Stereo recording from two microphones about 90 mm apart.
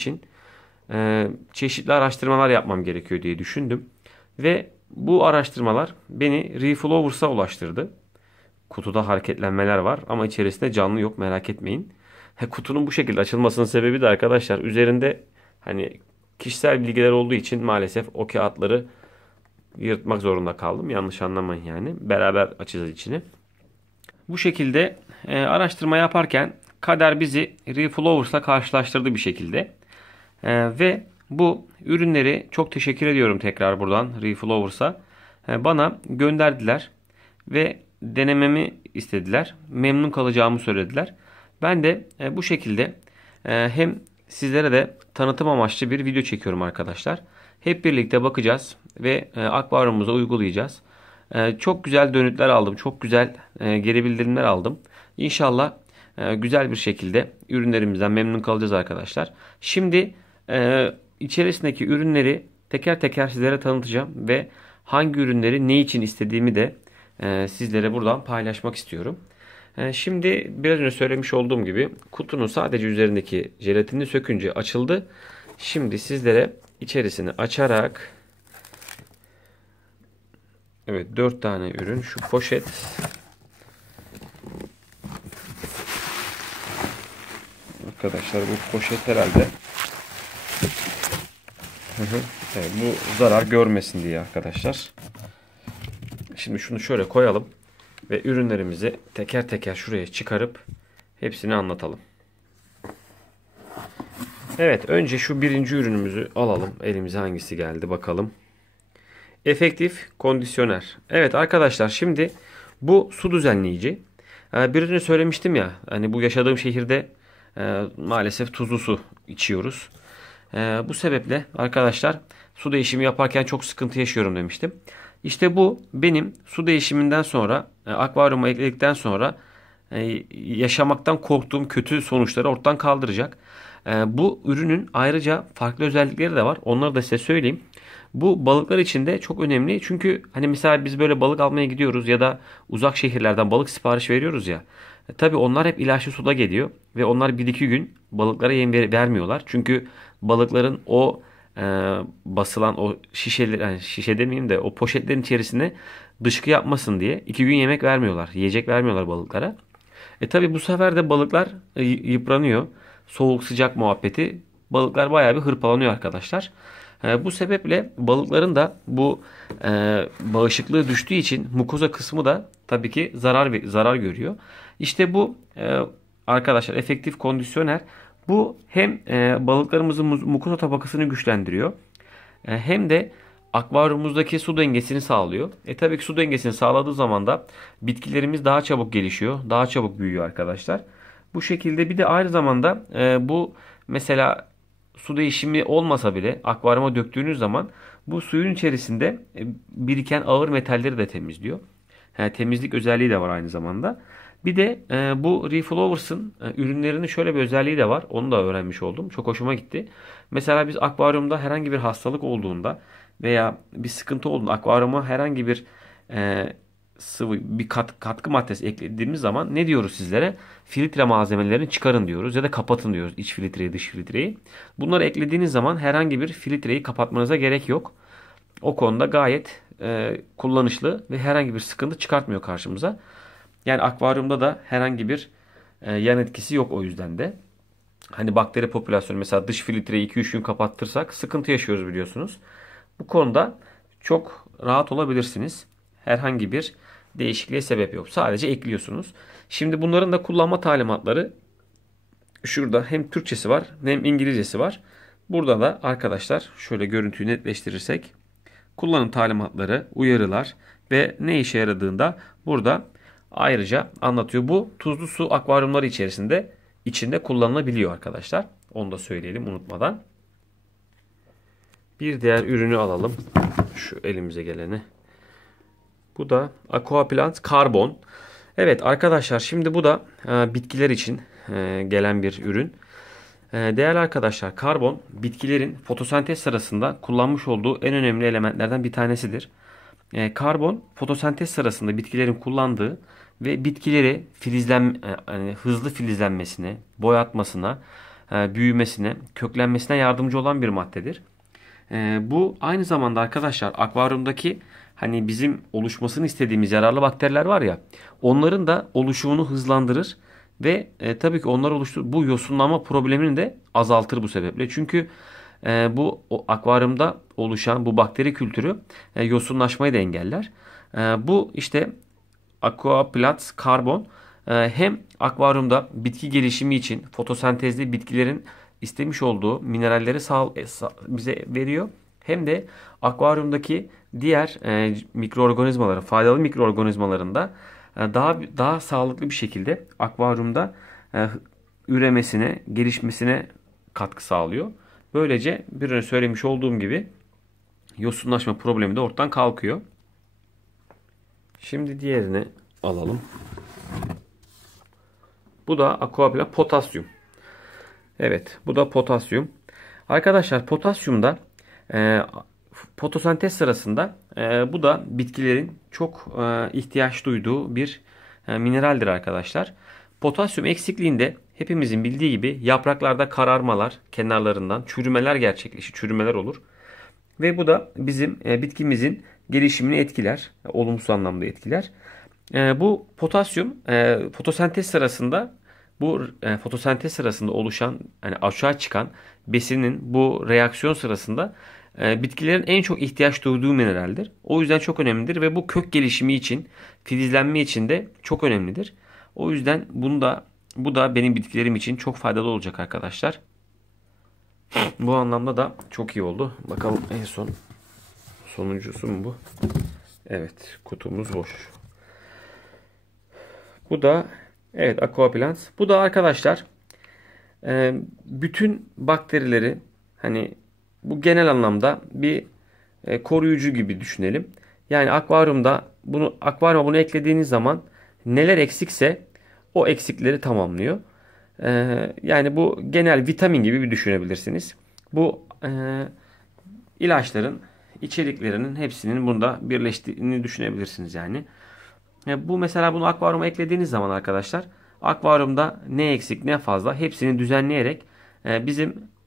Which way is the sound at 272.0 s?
Centre (ahead or behind).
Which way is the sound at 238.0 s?
5° right (ahead or behind).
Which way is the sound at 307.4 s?
5° right (ahead or behind).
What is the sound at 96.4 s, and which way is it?
Speech, 5° right (ahead or behind).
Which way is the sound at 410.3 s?
15° right (ahead or behind).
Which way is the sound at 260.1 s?
Centre (ahead or behind).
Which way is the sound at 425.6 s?
10° right (ahead or behind).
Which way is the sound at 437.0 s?
5° right (ahead or behind).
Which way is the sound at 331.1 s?
Centre (ahead or behind).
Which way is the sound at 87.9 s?
5° right (ahead or behind).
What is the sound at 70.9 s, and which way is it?
Speech, 5° left (ahead or behind).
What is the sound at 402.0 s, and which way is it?
Speech, 5° left (ahead or behind).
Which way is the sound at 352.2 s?
45° right (ahead or behind).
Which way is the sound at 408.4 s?
20° right (ahead or behind).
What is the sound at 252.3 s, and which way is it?
Speech, 5° left (ahead or behind).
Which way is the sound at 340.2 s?
35° left (ahead or behind).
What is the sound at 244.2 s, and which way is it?
Speech, 5° right (ahead or behind).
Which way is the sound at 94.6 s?
5° right (ahead or behind).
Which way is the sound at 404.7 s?
Centre (ahead or behind).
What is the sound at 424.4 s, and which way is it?
Speech, 15° right (ahead or behind).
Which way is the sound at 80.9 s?
5° right (ahead or behind).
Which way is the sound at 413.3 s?
20° right (ahead or behind).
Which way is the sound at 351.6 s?
5° right (ahead or behind).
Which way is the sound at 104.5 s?
5° left (ahead or behind).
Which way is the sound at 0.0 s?
Centre (ahead or behind).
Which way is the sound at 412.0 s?
15° right (ahead or behind).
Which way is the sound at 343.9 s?
Centre (ahead or behind).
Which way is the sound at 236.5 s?
10° right (ahead or behind).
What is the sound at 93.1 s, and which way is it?
Speech, 5° right (ahead or behind).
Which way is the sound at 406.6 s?
Centre (ahead or behind).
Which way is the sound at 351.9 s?
20° right (ahead or behind).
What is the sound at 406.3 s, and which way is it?
Speech, 20° right (ahead or behind).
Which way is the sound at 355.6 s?
20° right (ahead or behind).